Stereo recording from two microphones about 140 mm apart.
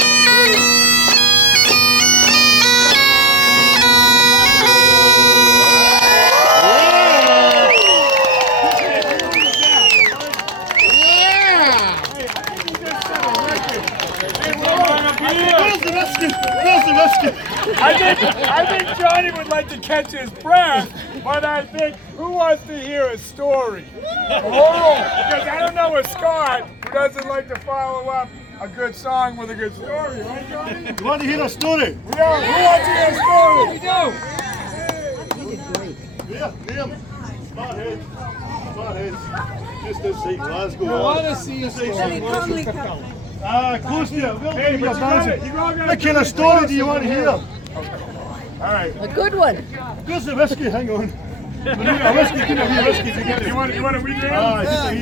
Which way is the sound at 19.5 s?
15° left (ahead or behind).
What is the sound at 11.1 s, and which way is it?
Cat, 90° left.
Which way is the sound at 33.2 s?
40° right (ahead or behind).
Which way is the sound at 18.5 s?
10° left (ahead or behind).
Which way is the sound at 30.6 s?
90° left.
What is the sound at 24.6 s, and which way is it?
Speech, 45° left (ahead or behind).